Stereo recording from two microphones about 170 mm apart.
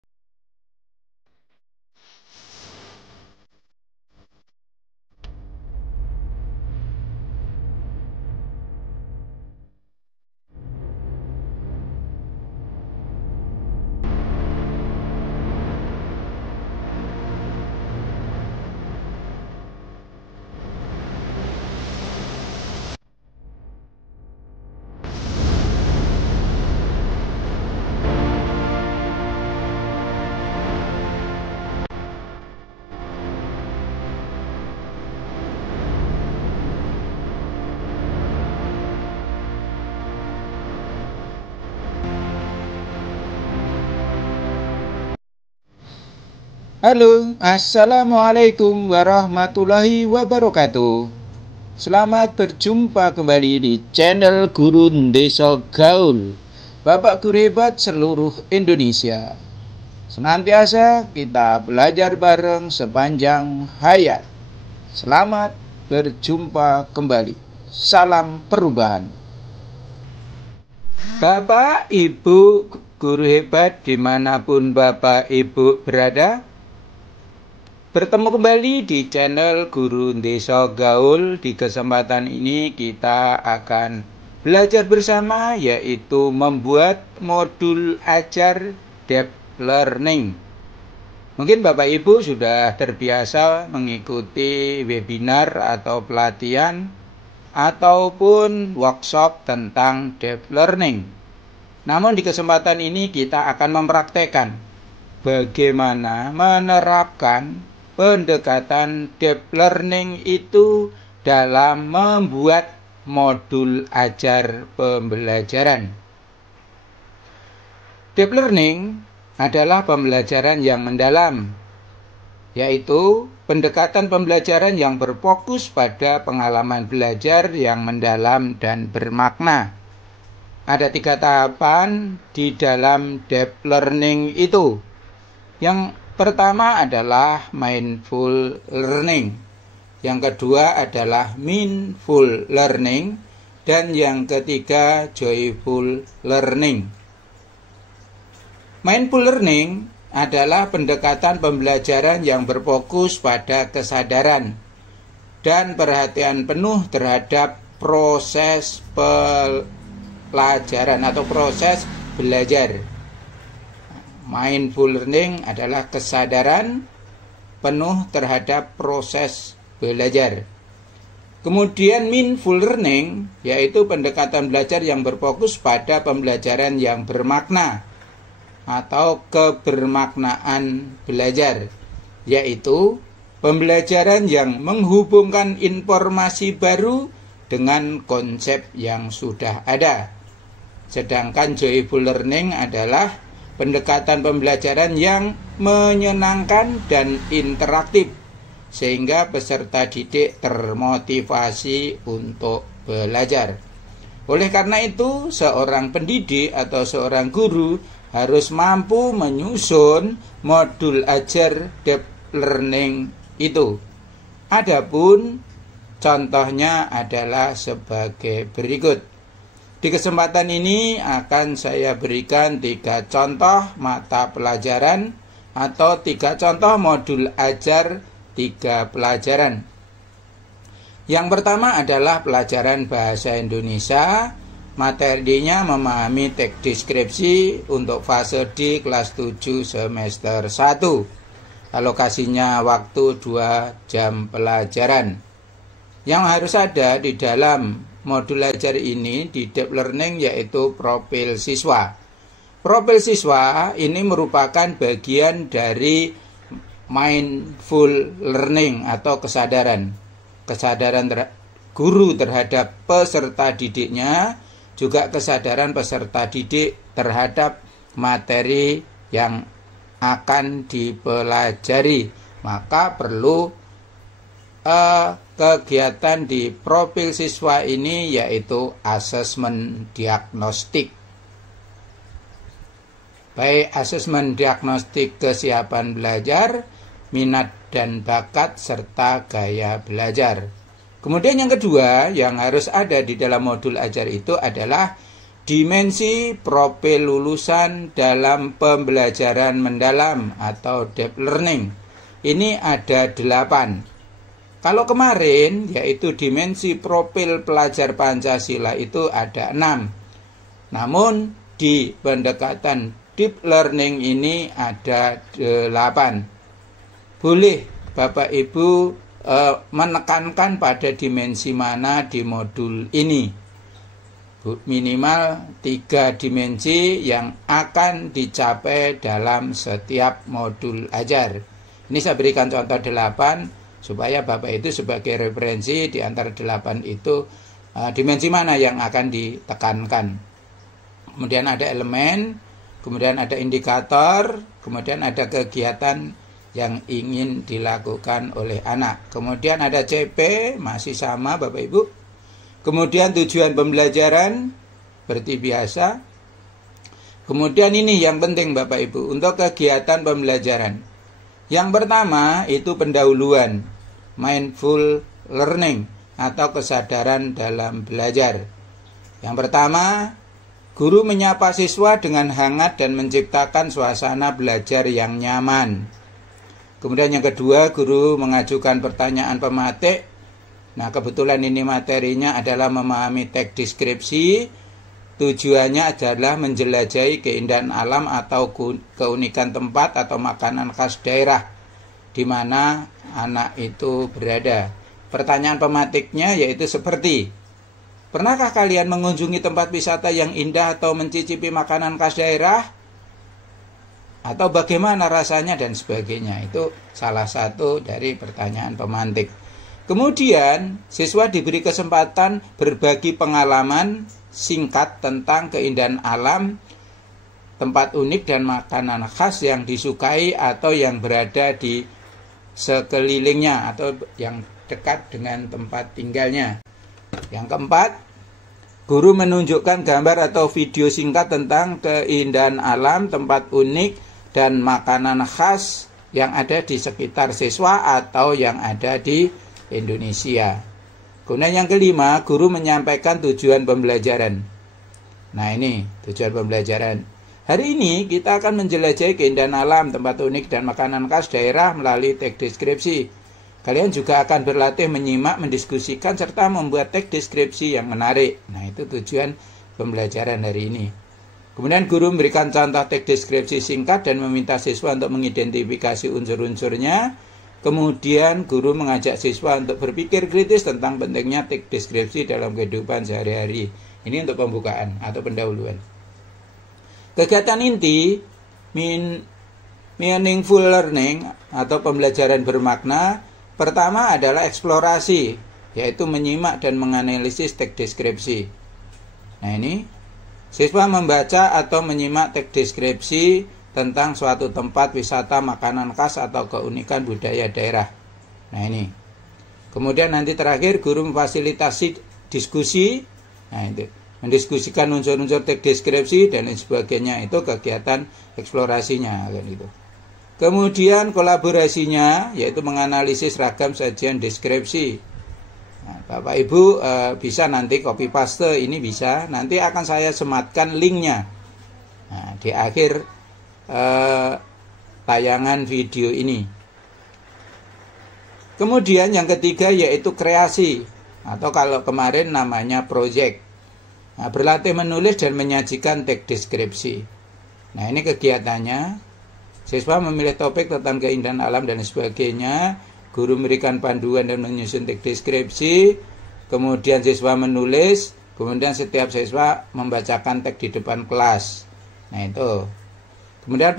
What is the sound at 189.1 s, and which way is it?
Speech, 20° left (ahead or behind).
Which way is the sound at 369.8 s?
20° left (ahead or behind).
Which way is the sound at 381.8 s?
40° left (ahead or behind).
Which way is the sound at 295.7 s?
20° left (ahead or behind).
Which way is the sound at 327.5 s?
40° left (ahead or behind).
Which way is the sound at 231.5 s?
40° left (ahead or behind).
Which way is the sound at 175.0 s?
30° left (ahead or behind).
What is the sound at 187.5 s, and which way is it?
A man's voice, 45° left (ahead or behind).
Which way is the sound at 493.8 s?
35° left (ahead or behind).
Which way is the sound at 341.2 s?
40° left (ahead or behind).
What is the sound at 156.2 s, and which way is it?
A man's voice, 40° left (ahead or behind).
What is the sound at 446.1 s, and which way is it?
Speech, 40° left (ahead or behind).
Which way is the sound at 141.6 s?
20° left (ahead or behind).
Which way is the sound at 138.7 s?
40° left (ahead or behind).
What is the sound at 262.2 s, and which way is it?
A man's voice, 40° left (ahead or behind).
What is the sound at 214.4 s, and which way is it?
Speech, 40° left (ahead or behind).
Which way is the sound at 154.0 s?
40° left (ahead or behind).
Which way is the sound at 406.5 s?
20° left (ahead or behind).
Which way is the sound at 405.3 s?
40° left (ahead or behind).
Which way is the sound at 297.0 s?
20° left (ahead or behind).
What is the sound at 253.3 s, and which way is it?
Speech, 40° left (ahead or behind).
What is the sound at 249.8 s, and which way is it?
Speech, 40° left (ahead or behind).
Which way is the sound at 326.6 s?
25° left (ahead or behind).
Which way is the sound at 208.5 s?
40° left (ahead or behind).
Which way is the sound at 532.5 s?
35° left (ahead or behind).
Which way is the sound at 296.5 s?
40° left (ahead or behind).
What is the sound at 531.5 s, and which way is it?
A man's voice, 20° left (ahead or behind).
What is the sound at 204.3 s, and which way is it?
A man's voice, 45° left (ahead or behind).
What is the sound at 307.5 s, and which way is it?
Speech, 40° left (ahead or behind).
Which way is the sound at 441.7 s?
20° left (ahead or behind).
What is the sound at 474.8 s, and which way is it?
Speech, 45° left (ahead or behind).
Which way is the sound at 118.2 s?
30° left (ahead or behind).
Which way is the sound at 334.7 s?
40° left (ahead or behind).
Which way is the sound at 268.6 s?
15° right (ahead or behind).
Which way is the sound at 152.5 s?
25° left (ahead or behind).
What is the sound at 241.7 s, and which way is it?
Speech, 35° left (ahead or behind).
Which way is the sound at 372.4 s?
20° left (ahead or behind).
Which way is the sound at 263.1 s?
40° left (ahead or behind).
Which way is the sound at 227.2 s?
45° left (ahead or behind).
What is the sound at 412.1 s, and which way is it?
Speech, 40° left (ahead or behind).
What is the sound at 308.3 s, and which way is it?
Speech, 20° left (ahead or behind).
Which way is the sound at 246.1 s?
40° left (ahead or behind).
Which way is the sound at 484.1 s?
40° left (ahead or behind).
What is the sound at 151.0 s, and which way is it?
A man's voice, 40° left (ahead or behind).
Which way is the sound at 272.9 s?
45° left (ahead or behind).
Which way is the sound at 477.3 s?
20° left (ahead or behind).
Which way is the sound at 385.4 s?
40° left (ahead or behind).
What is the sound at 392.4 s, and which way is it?
A man's voice, 35° left (ahead or behind).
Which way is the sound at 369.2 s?
40° left (ahead or behind).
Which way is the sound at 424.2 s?
55° left (ahead or behind).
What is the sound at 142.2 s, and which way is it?
Speech, 40° left (ahead or behind).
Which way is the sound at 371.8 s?
40° left (ahead or behind).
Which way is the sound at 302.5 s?
40° left (ahead or behind).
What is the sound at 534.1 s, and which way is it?
A man's voice, 40° left (ahead or behind).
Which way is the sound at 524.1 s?
30° left (ahead or behind).